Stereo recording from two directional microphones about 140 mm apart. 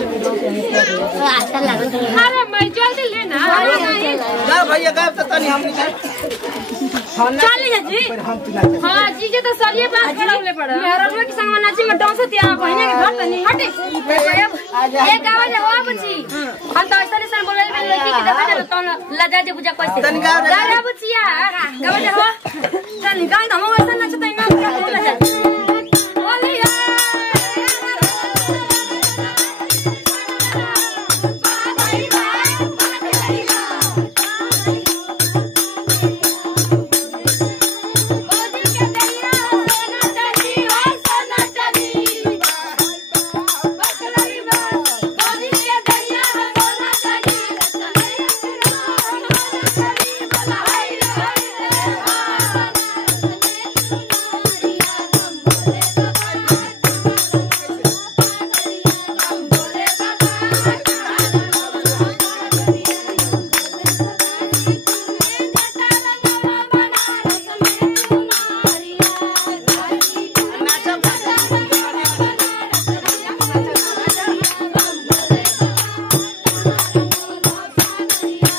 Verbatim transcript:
अरे मैं जल्दी लेना जा भैया गायब तो तनी हम निकाल चल जी हां जी के तो सरिये बात करले पड़ मेरा लोग के संग नाची में डांस तिया बहिने के घर तनी हटे एक आवाज हो बची हम तो ऐसा ऐसा बोले लड़की के देखा दे तो लजा जे पूजा कैसे तनी गा गा बचिया आवाज हो चल गा हम ऐसा नाचते ना क्या बोला जा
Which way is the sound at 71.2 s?
45° left (ahead or behind).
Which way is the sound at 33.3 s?
50° left (ahead or behind).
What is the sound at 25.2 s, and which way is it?
Music, 50° left (ahead or behind).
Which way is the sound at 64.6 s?
45° left (ahead or behind).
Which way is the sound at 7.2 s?
10° left (ahead or behind).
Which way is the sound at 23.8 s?
10° left (ahead or behind).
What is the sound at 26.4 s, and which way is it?
Music, 15° left (ahead or behind).